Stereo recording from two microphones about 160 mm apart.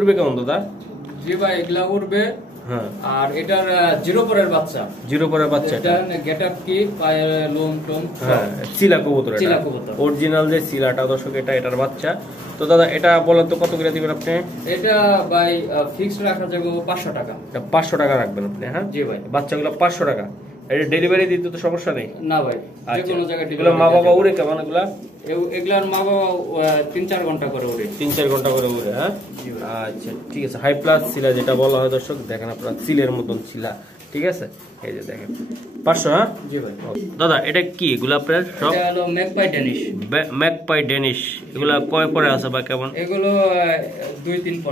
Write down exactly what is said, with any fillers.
কেমন দাদা? জি ভাই, এগুলা উড়বে। হ্যাঁ, আর এটার জিরো পরের বাচ্চা। জিরো পরের বাচ্চা, এটা গেটআপ কি পায়ে লোম টোম। হ্যাঁ, চিলা কবুতর, চিলা কবুতর অরিজিনাল যে চিলাটা দর্শক, এটা এটার বাচ্চা। তো দাদা এটা বলেন তো কত করে দিবেন আপনি? এটা ভাই ফিক্সড রাখা যাবে পাঁচশো টাকা। এটা পাঁচশো টাকা রাখবেন আপনি? হ্যাঁ জি ভাই, বাচ্চাগুলো পাঁচশো টাকা। এটা ডেলিভারি দিতে তো সমস্যা নেই? না ভাই, যে কোনো জায়গায় ডেলিভারি। মা বাবা উড়ে কেমন এগুলা? এগুলার মা বাবা তিন চার ঘন্টা করে উড়ে। তিন চার ঘন্টা করে উড়ে? হ্যাঁ আচ্ছা ঠিক আছে। হাই প্লাস চিলা যেটা বলা হয় দর্শক, দেখেন আপনারা চিলের মতন চিলা, ঠিক আছে? এই যে দেখেন পাঁচশো। হ্যাঁ জি ভাই। দাদা এটা কি এগুলো আপনার সব? এটা হলো ম্যাকপাই ডেনিশ। ম্যাকপাই ডেনিশ এগুলা কয় পরে আছে বা কেমন? এগুলো দুই তিন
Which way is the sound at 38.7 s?
65° left (ahead or behind).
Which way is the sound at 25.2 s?
50° left (ahead or behind).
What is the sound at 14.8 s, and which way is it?
Speech, 60° left (ahead or behind).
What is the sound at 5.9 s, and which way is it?
Speech, 80° left.